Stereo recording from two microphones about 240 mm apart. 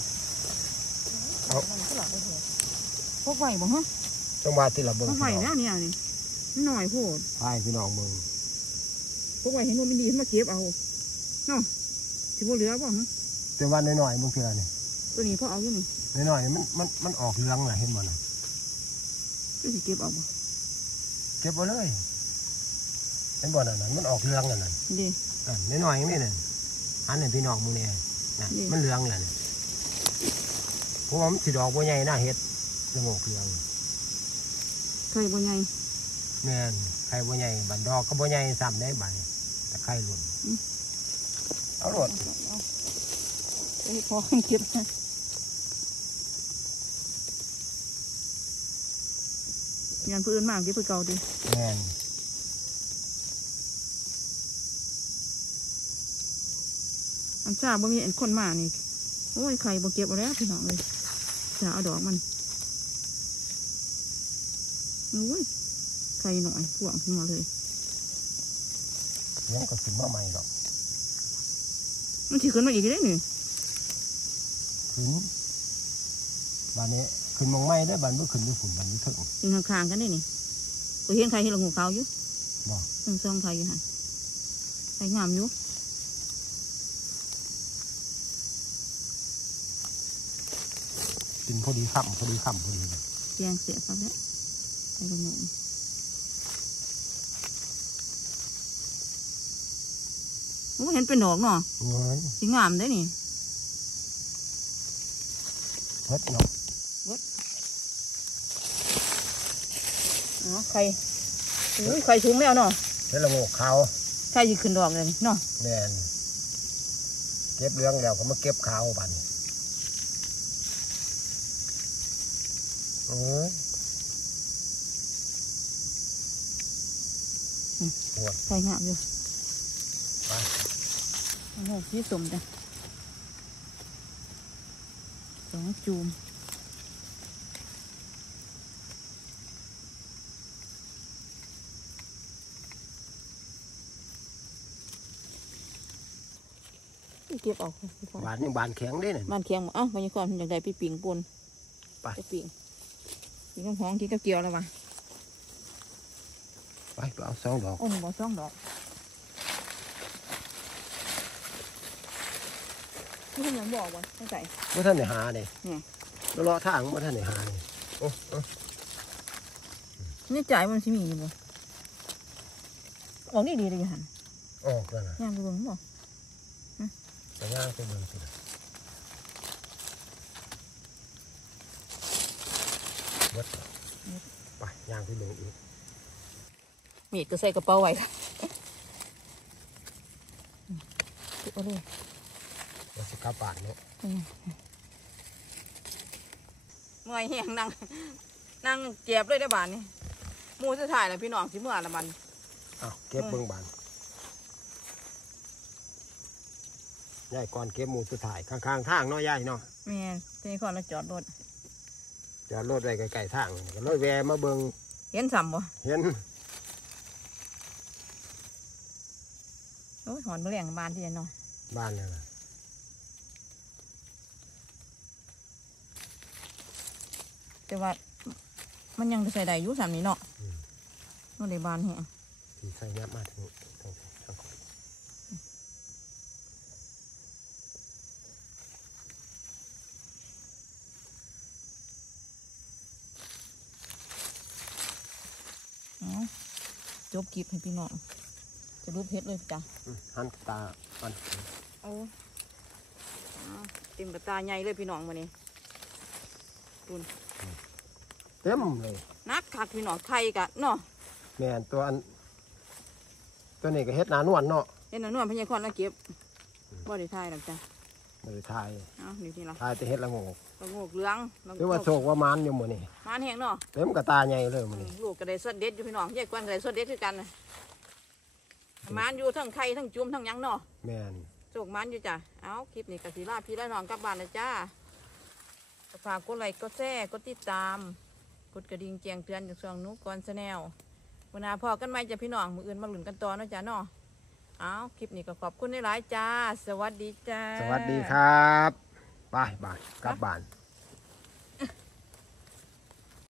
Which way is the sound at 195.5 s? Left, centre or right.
Right.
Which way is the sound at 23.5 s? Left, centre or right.
Centre.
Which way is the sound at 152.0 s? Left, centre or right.
Centre.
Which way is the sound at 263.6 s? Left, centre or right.
Centre.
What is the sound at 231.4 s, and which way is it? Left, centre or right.
Speech, centre.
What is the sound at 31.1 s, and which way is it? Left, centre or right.
Cricket, centre.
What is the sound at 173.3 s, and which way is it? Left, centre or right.
Speech, centre.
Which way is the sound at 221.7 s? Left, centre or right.
Centre.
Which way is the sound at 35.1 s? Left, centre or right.
Centre.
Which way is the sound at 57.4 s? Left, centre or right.
Centre.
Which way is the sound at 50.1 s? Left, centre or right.
Centre.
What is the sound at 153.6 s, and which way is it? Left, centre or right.
Cricket, right.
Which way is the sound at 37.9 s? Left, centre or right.
Centre.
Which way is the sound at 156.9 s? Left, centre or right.
Centre.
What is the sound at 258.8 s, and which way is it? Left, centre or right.
Speech, centre.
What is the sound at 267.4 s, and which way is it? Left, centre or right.
Speech, centre.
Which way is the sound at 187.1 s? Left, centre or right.
Right.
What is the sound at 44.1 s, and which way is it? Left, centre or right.
Cricket, right.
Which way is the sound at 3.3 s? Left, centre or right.
Centre.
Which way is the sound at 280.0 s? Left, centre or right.
Centre.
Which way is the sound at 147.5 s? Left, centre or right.
Centre.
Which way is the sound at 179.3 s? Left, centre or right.
Centre.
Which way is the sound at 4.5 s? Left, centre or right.
Centre.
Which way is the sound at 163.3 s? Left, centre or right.
Centre.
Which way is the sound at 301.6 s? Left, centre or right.
Centre.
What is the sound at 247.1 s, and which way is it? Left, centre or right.
Speech, right.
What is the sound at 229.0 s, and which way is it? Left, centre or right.
Speech, centre.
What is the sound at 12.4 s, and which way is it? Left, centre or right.
Cricket, centre.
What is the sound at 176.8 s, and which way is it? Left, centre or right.
Speech, centre.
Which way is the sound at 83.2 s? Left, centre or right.
Centre.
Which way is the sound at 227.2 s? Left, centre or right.
Centre.